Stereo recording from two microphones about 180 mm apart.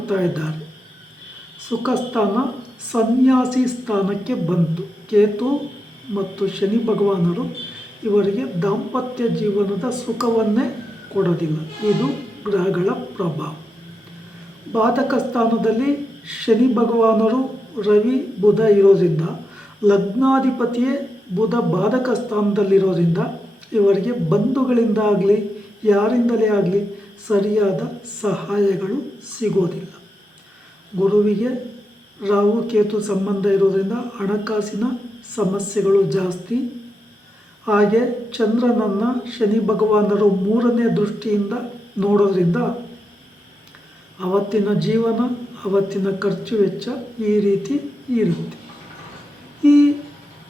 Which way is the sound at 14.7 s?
5° right (ahead or behind).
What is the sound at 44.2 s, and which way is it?
A woman's voice, 5° right (ahead or behind).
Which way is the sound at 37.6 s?
5° right (ahead or behind).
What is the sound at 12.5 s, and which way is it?
A woman's voice, 5° right (ahead or behind).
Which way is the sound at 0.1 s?
5° right (ahead or behind).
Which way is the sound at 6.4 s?
5° right (ahead or behind).